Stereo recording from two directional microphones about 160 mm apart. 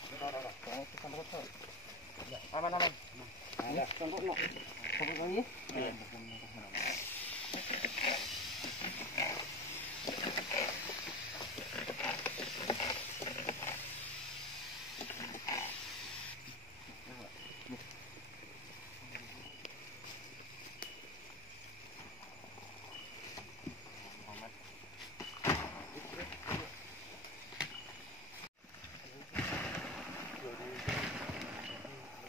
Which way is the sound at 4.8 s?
90° left.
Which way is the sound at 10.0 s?
20° left (ahead or behind).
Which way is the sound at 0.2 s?
20° left (ahead or behind).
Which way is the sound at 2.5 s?
30° left (ahead or behind).